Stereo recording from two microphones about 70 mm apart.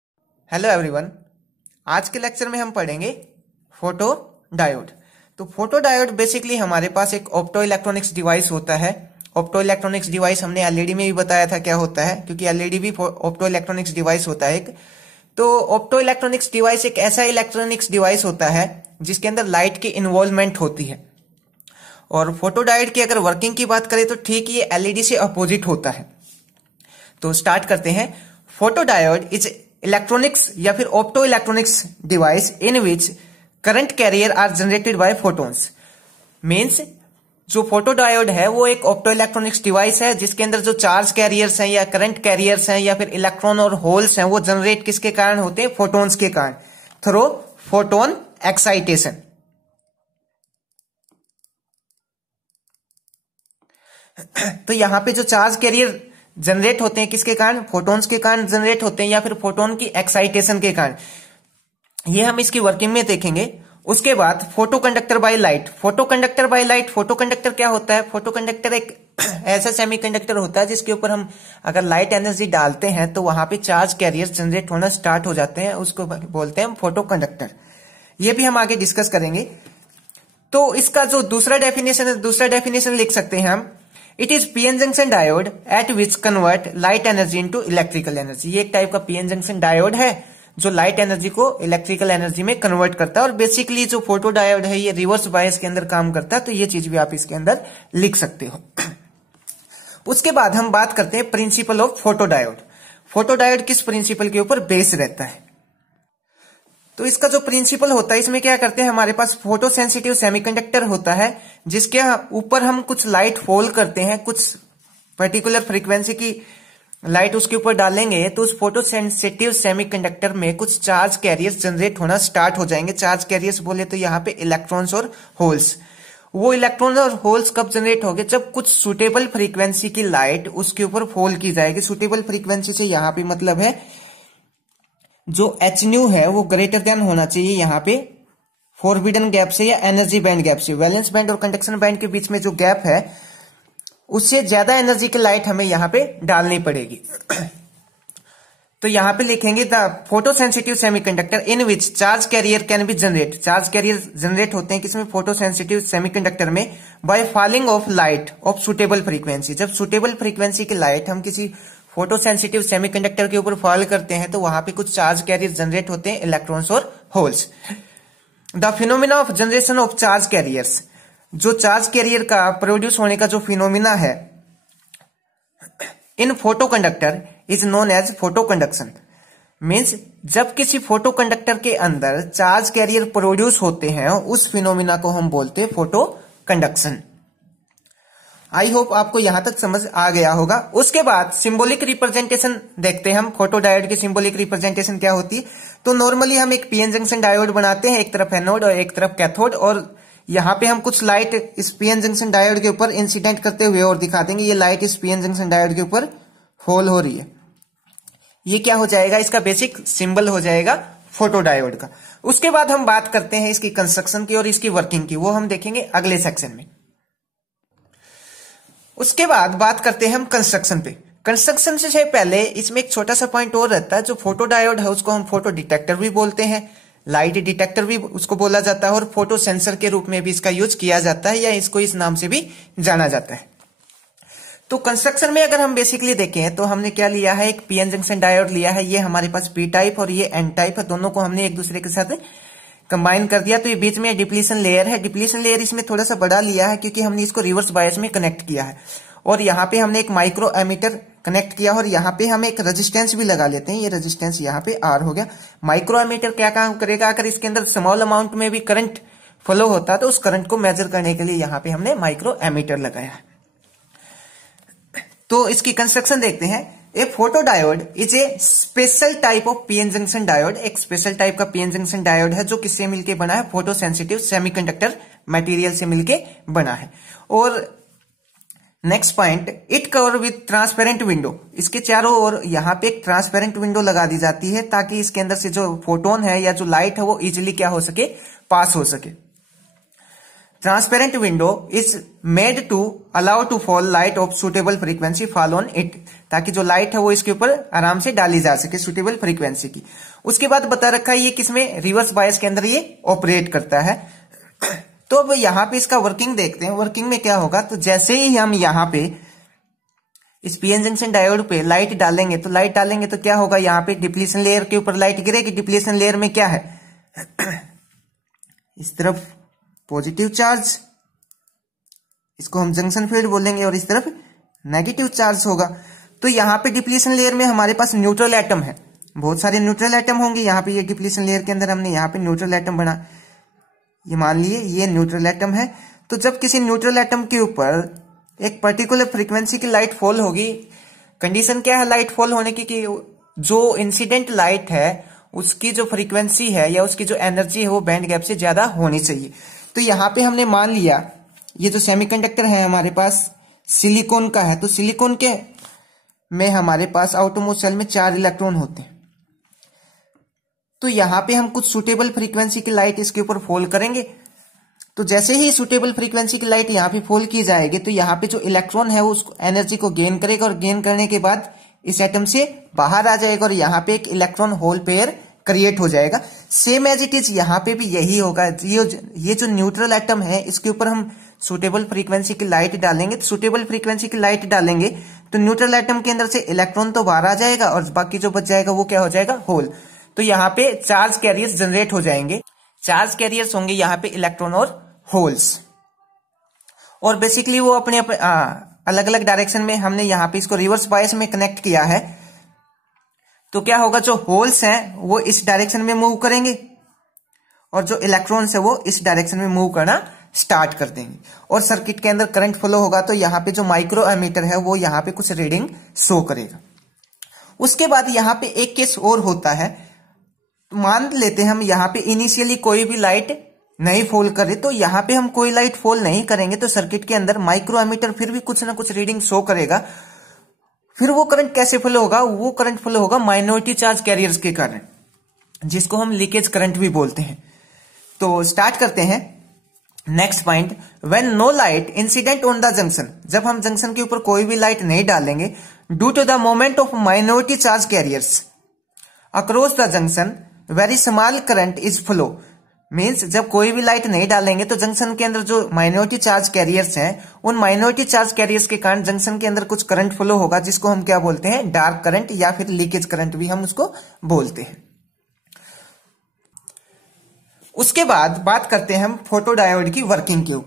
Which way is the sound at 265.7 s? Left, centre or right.
Left.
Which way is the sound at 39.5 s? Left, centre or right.
Left.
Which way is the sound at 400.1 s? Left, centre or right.
Left.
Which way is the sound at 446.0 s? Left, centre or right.
Left.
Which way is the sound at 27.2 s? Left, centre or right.
Centre.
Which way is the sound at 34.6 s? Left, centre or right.
Left.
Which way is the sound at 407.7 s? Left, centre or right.
Left.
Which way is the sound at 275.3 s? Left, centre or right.
Left.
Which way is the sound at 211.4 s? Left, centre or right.
Left.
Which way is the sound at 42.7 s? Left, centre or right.
Centre.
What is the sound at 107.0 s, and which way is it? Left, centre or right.
Speech, left.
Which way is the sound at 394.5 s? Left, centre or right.
Left.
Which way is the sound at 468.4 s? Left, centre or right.
Left.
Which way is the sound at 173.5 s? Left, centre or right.
Left.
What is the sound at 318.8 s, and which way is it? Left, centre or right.
Speech, left.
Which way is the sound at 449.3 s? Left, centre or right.
Left.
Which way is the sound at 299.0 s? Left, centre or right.
Left.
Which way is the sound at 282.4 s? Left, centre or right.
Left.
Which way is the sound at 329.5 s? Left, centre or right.
Left.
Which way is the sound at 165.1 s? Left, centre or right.
Left.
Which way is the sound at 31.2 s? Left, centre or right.
Left.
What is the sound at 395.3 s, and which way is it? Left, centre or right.
A man's voice, left.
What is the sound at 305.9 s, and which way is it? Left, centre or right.
Speech, left.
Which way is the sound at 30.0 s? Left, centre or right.
Left.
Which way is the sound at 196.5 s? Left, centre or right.
Left.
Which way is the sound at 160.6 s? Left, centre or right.
Left.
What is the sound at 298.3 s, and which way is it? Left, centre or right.
Speech, left.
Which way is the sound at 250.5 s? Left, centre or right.
Left.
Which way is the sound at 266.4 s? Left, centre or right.
Left.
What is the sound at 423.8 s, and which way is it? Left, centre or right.
Speech, left.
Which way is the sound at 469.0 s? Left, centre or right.
Left.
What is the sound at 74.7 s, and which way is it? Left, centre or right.
Speech, left.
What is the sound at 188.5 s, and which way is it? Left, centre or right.
Speech, left.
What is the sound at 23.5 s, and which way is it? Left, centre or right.
Speech, centre.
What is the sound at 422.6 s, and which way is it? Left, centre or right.
Speech, left.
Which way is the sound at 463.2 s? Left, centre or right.
Left.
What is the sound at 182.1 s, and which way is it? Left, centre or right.
Speech, left.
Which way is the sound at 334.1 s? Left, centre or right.
Left.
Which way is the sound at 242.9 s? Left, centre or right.
Left.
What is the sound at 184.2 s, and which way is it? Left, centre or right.
A woman's voice, left.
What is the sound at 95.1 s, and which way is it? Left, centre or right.
Speech, left.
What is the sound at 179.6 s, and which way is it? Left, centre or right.
Speech, left.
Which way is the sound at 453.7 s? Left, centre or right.
Left.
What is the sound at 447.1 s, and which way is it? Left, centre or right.
A woman's voice, left.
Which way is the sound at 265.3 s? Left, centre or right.
Centre.